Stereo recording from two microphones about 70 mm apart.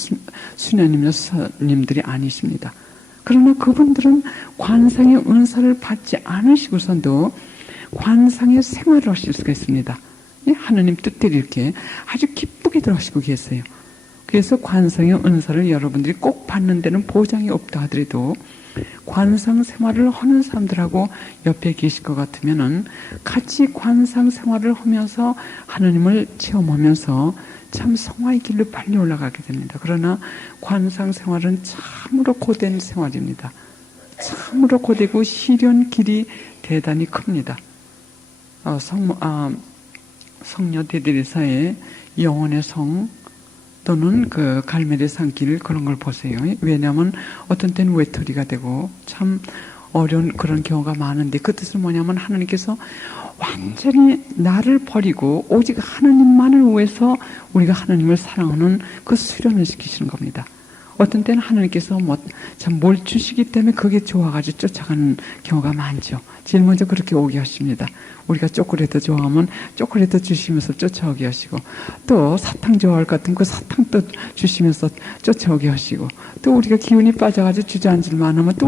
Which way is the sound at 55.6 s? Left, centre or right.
Left.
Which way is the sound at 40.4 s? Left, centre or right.
Left.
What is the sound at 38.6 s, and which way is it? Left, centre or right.
Speech, left.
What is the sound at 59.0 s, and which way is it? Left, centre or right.
Speech, left.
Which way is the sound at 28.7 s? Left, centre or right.
Left.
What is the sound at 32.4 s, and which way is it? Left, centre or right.
Speech, left.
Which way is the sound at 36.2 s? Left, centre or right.
Left.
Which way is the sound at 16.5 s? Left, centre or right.
Left.